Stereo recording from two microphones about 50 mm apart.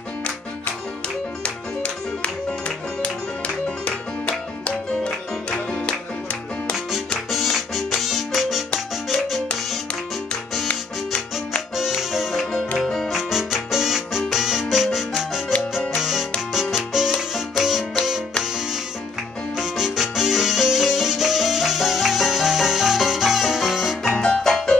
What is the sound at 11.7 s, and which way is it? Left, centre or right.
Music, centre.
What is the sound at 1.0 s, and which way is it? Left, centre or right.
Music, left.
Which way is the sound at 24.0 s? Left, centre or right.
Centre.